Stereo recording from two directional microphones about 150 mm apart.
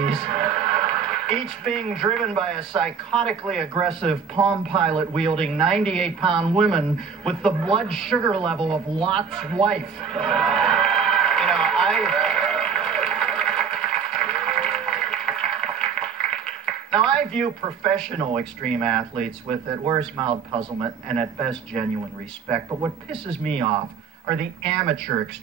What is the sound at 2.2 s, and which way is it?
Speech, 40° right (ahead or behind).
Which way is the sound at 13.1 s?
5° left (ahead or behind).